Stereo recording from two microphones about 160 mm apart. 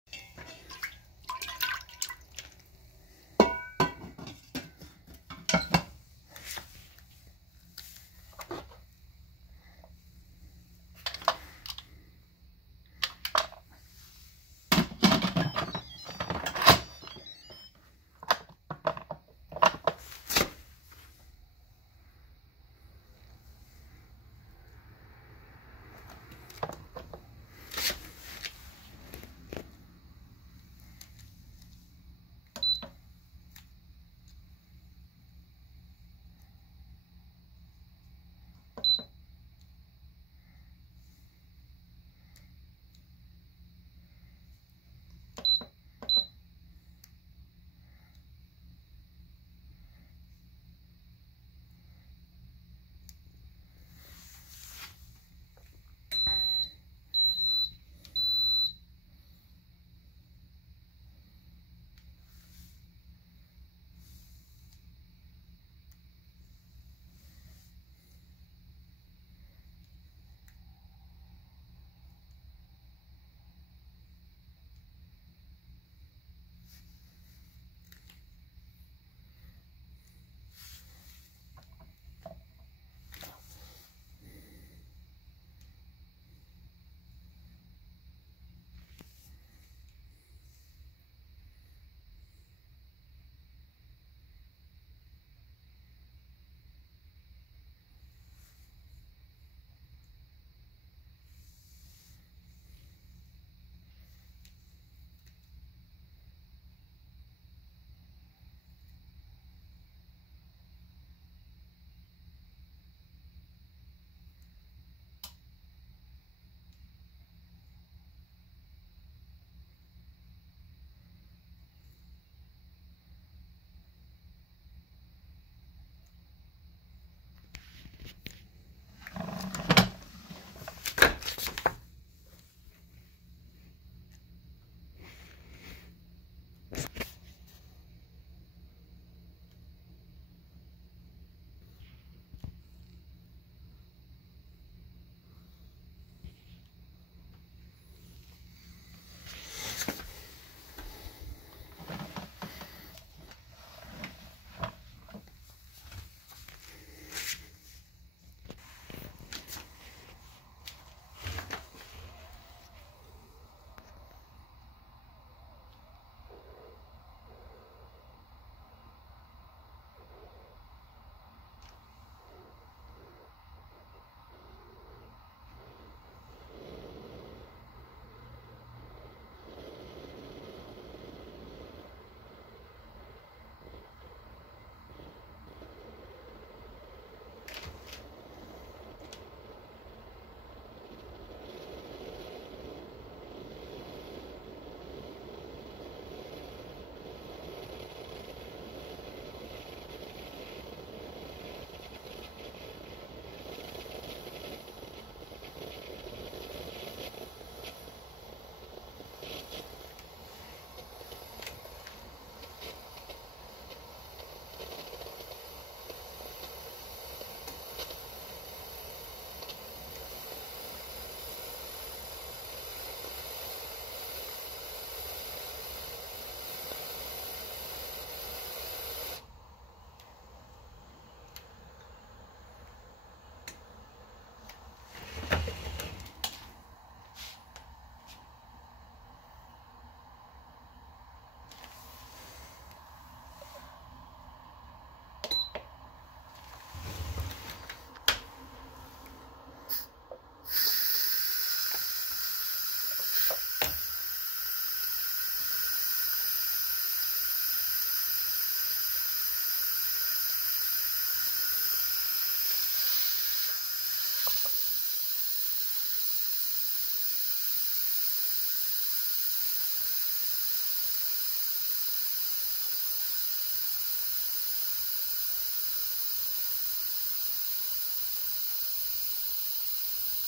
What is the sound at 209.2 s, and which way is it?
Vehicle, 30° right (ahead or behind).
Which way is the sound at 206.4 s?
30° right (ahead or behind).